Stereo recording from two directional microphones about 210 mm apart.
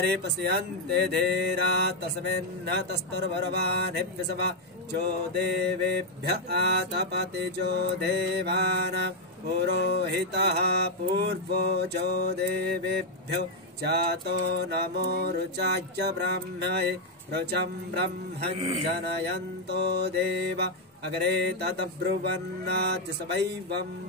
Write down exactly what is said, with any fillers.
पश्यन्ते धीरा तस्मिन् तस्तुर्भर्वाणिभ्यः जो देवेभ्यः आतपति जो देवानां पुरोहितः पूर्वो जो देवेभ्यो जातो नमो रुचाय ब्रह्मणे रुचं ब्रह्मं जनयन्तो देव अग्रे तद्ब्रुवन्नात् सवैवं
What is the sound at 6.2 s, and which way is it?
Mantra, 50° right (ahead or behind).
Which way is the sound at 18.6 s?
30° right (ahead or behind).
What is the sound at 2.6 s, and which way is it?
Mantra, 50° right (ahead or behind).